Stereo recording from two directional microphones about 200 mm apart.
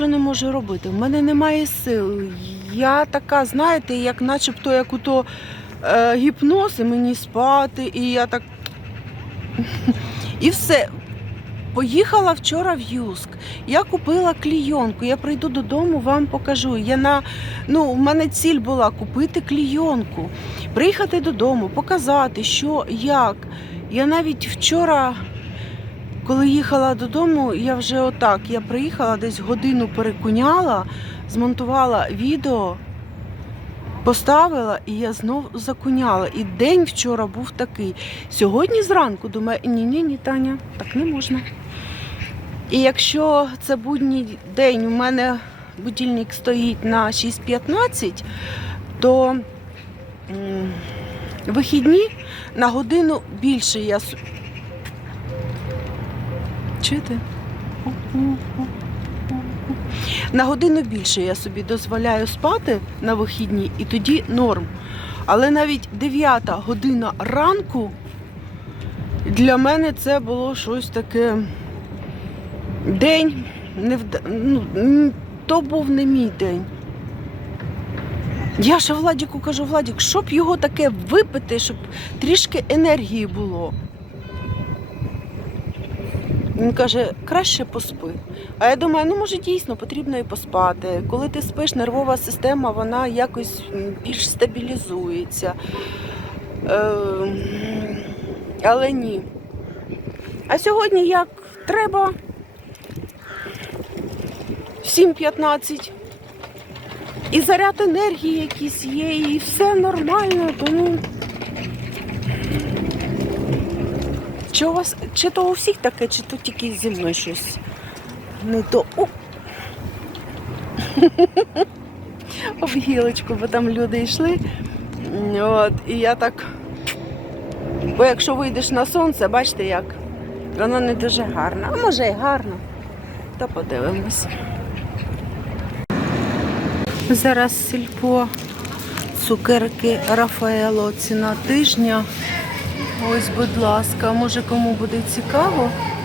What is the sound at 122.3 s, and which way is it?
Speech, 5° right (ahead or behind).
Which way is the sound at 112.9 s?
45° right (ahead or behind).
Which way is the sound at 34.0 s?
Centre (ahead or behind).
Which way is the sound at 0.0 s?
5° right (ahead or behind).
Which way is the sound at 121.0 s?
10° right (ahead or behind).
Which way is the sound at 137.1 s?
5° right (ahead or behind).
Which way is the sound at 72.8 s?
5° right (ahead or behind).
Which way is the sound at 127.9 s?
5° right (ahead or behind).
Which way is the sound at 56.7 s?
Centre (ahead or behind).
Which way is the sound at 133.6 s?
5° right (ahead or behind).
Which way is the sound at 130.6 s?
5° right (ahead or behind).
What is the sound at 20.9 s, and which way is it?
Speech, 5° right (ahead or behind).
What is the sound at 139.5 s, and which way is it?
Speech, 5° left (ahead or behind).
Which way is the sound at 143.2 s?
Centre (ahead or behind).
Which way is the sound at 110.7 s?
10° left (ahead or behind).